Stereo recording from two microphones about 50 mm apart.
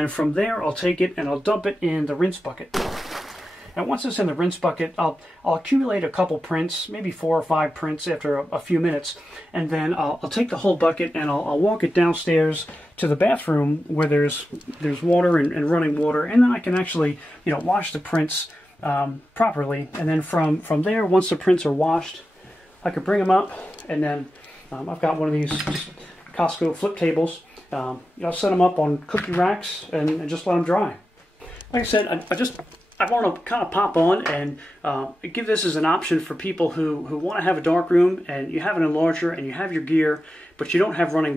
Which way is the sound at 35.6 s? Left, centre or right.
Centre.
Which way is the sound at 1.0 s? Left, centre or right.
Centre.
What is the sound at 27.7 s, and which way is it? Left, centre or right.
Speech, centre.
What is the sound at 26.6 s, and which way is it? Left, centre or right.
Speech, left.